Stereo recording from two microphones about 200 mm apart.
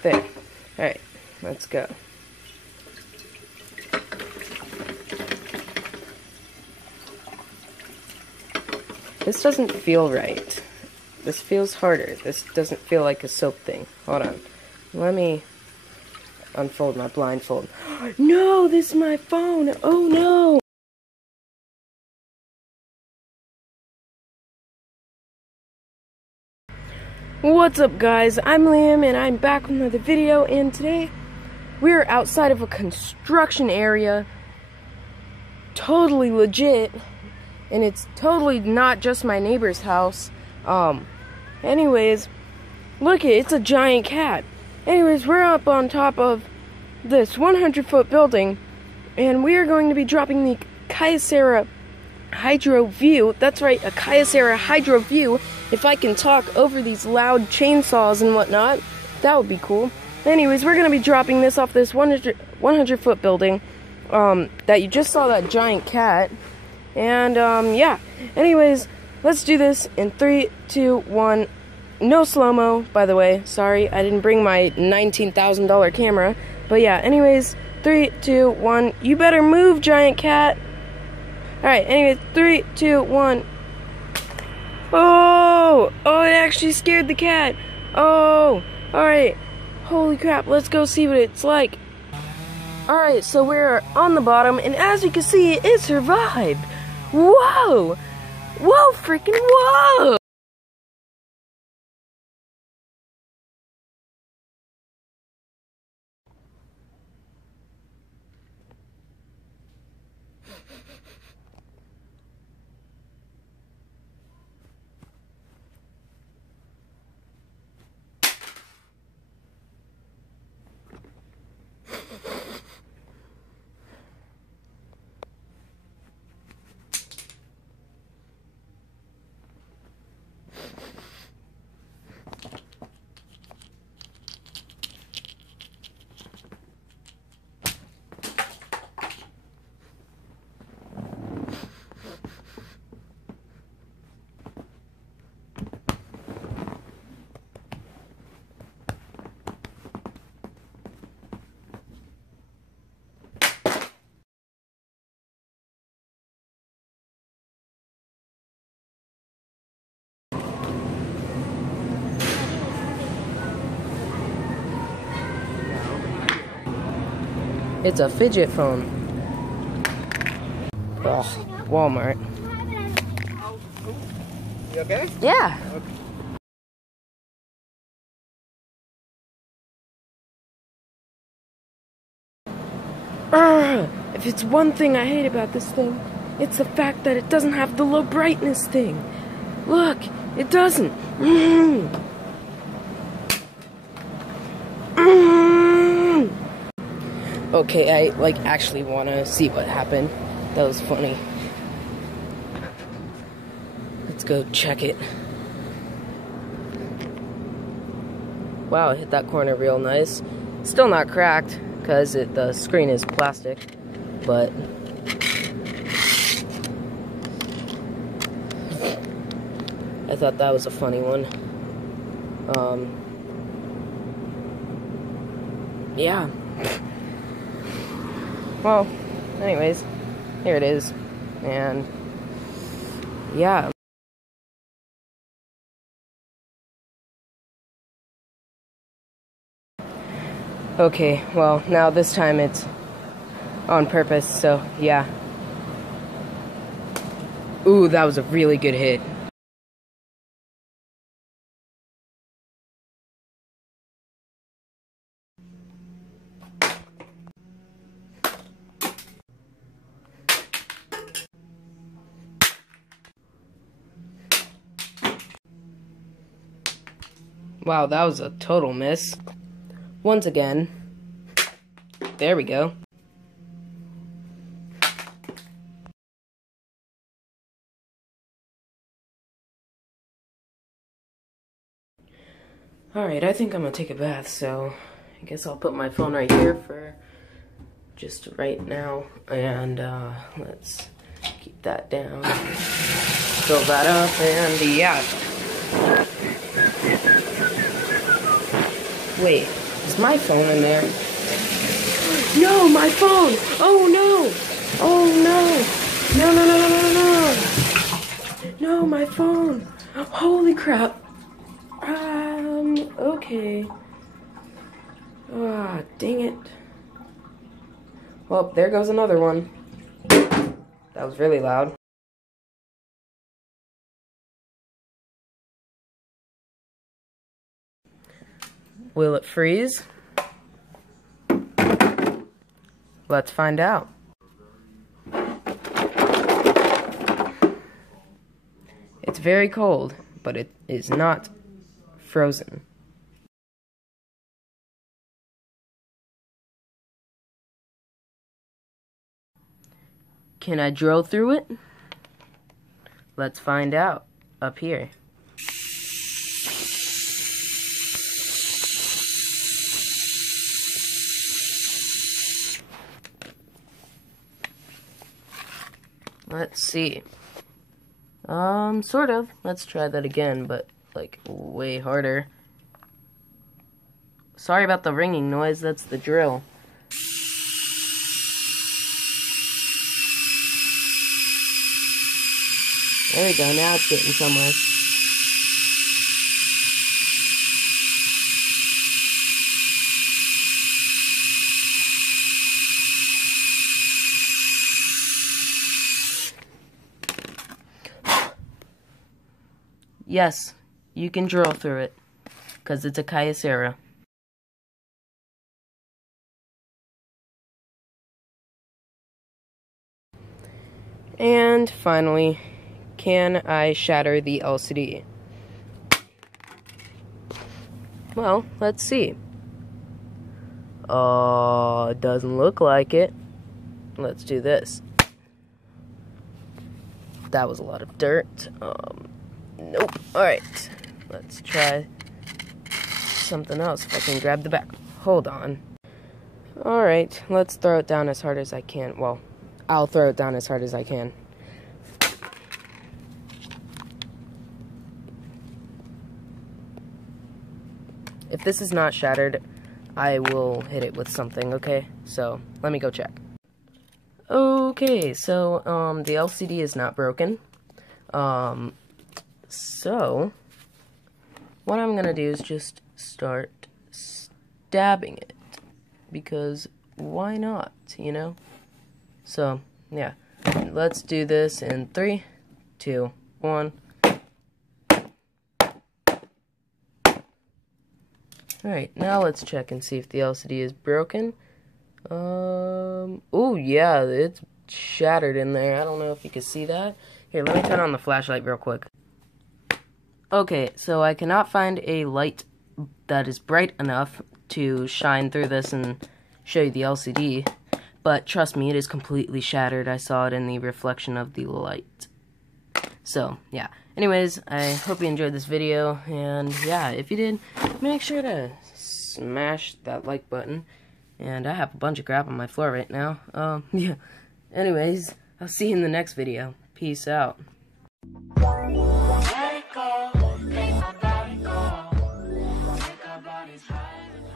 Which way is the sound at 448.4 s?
10° right (ahead or behind).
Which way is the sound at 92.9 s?
25° right (ahead or behind).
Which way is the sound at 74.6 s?
15° right (ahead or behind).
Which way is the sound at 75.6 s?
15° right (ahead or behind).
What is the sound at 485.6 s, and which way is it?
Speech, 30° right (ahead or behind).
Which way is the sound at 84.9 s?
Centre (ahead or behind).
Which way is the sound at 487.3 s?
10° right (ahead or behind).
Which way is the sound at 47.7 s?
5° right (ahead or behind).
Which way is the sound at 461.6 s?
5° left (ahead or behind).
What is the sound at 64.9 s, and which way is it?
A woman's voice, 20° left (ahead or behind).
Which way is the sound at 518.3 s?
Centre (ahead or behind).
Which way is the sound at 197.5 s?
30° right (ahead or behind).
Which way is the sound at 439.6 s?
20° right (ahead or behind).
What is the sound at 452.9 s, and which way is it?
Speech, 5° right (ahead or behind).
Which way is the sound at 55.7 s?
30° right (ahead or behind).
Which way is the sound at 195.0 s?
Centre (ahead or behind).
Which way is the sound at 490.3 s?
Centre (ahead or behind).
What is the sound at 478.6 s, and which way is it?
Speech, 15° right (ahead or behind).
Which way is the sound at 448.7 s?
10° right (ahead or behind).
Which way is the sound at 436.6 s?
5° right (ahead or behind).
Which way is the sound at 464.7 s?
Centre (ahead or behind).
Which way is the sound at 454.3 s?
5° right (ahead or behind).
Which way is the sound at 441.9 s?
10° right (ahead or behind).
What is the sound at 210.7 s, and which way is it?
Speech, 5° right (ahead or behind).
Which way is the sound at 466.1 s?
Centre (ahead or behind).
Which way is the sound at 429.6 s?
Centre (ahead or behind).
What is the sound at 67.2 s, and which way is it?
Speech, 5° right (ahead or behind).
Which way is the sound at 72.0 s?
Centre (ahead or behind).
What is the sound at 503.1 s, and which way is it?
Speech, 5° right (ahead or behind).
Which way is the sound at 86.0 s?
5° left (ahead or behind).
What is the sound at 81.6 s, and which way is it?
Speech, 10° right (ahead or behind).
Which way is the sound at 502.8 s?
10° left (ahead or behind).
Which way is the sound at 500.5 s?
Centre (ahead or behind).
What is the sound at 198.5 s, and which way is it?
Speech, 35° right (ahead or behind).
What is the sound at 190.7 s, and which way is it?
Speech, centre (ahead or behind).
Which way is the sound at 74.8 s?
30° right (ahead or behind).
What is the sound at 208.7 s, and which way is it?
Speech, 25° right (ahead or behind).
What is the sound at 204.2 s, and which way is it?
Speech, 30° right (ahead or behind).